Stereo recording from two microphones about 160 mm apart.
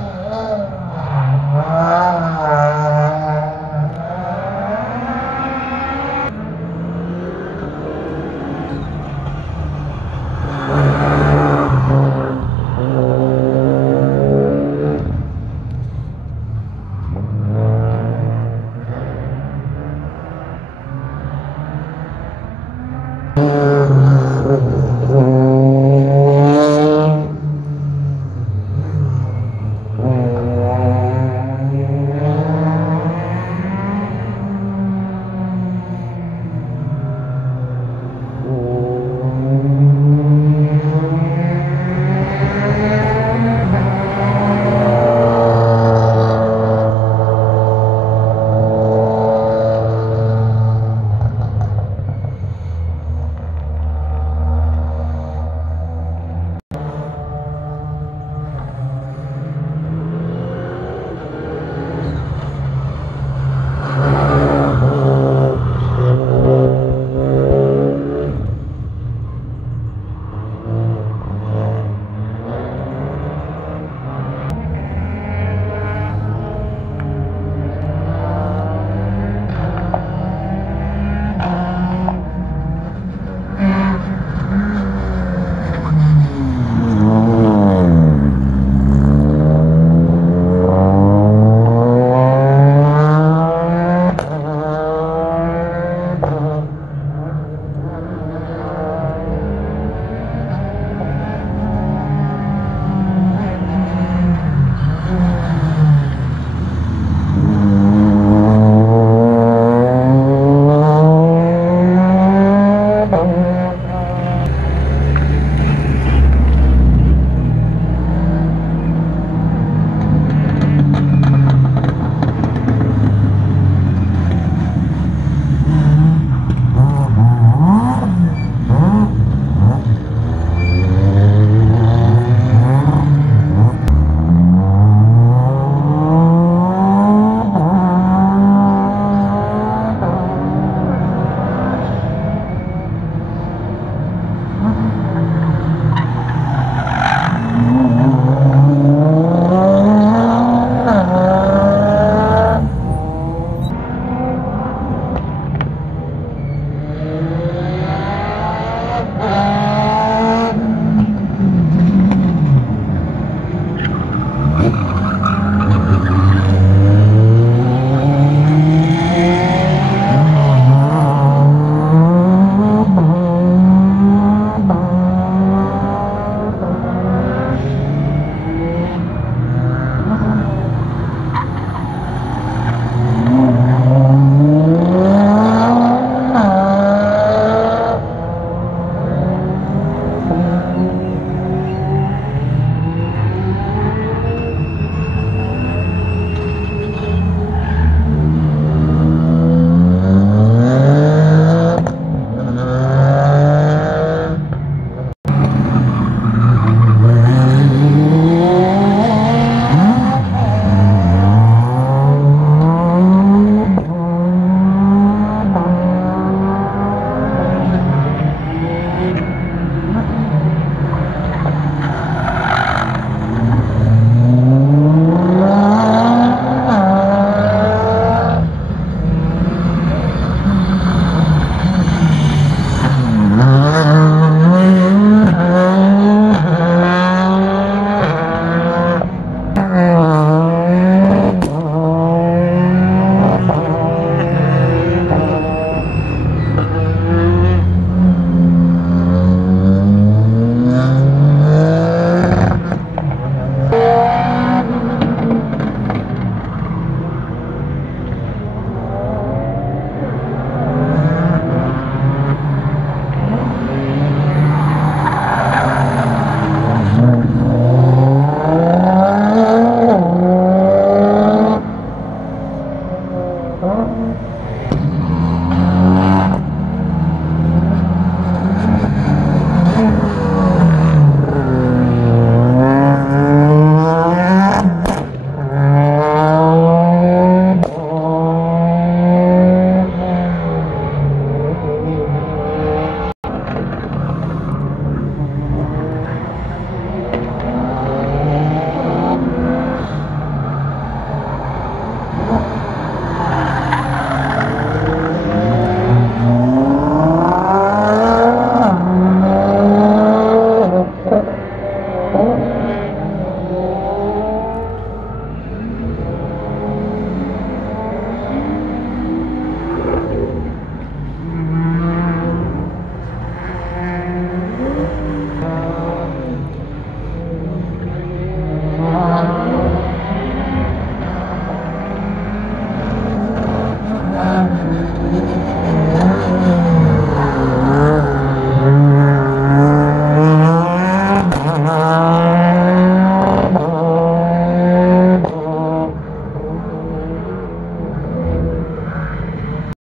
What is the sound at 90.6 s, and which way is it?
Vehicle, centre (ahead or behind).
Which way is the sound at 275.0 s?
30° right (ahead or behind).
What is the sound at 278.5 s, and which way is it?
Vehicle, centre (ahead or behind).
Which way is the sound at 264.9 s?
5° left (ahead or behind).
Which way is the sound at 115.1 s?
85° left.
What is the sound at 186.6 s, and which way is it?
Vehicle, 5° left (ahead or behind).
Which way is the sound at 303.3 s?
Centre (ahead or behind).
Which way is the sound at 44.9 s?
10° left (ahead or behind).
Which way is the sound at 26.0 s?
35° right (ahead or behind).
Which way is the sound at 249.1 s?
5° left (ahead or behind).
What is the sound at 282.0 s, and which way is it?
Vehicle, 15° right (ahead or behind).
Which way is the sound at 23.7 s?
5° left (ahead or behind).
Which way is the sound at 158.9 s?
5° left (ahead or behind).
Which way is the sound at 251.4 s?
Centre (ahead or behind).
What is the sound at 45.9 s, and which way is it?
Music, 5° left (ahead or behind).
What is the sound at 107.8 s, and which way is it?
Vehicle, 5° left (ahead or behind).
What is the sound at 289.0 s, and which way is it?
Vehicle, centre (ahead or behind).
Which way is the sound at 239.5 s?
5° left (ahead or behind).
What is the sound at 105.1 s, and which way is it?
Vehicle, 5° right (ahead or behind).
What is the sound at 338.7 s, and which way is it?
Vehicle, 15° right (ahead or behind).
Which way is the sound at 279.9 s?
5° left (ahead or behind).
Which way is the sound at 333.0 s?
15° right (ahead or behind).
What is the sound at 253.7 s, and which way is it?
Vehicle, 5° right (ahead or behind).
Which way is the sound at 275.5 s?
10° right (ahead or behind).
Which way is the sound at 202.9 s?
5° left (ahead or behind).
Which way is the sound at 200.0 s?
5° left (ahead or behind).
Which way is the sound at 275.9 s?
30° right (ahead or behind).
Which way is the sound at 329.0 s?
5° right (ahead or behind).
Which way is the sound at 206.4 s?
5° right (ahead or behind).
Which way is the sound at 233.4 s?
10° left (ahead or behind).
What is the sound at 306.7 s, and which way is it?
Vehicle, 20° right (ahead or behind).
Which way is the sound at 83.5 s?
10° right (ahead or behind).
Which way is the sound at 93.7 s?
5° left (ahead or behind).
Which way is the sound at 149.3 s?
5° left (ahead or behind).